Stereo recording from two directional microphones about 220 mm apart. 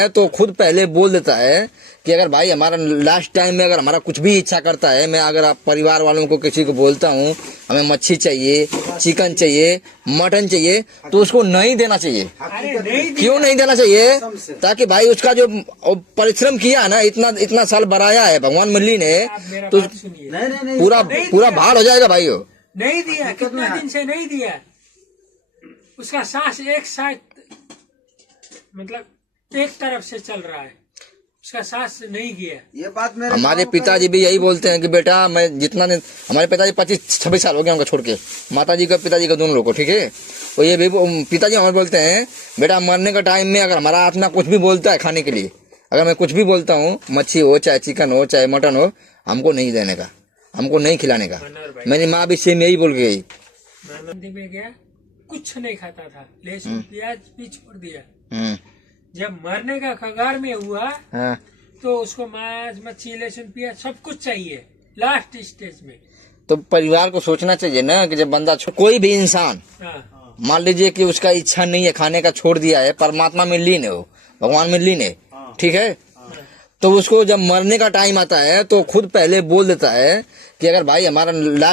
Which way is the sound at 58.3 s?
30° right (ahead or behind).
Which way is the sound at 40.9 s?
40° right (ahead or behind).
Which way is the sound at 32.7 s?
Centre (ahead or behind).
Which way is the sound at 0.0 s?
45° right (ahead or behind).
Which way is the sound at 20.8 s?
45° right (ahead or behind).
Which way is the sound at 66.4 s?
30° right (ahead or behind).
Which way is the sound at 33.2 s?
45° right (ahead or behind).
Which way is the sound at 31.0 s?
45° right (ahead or behind).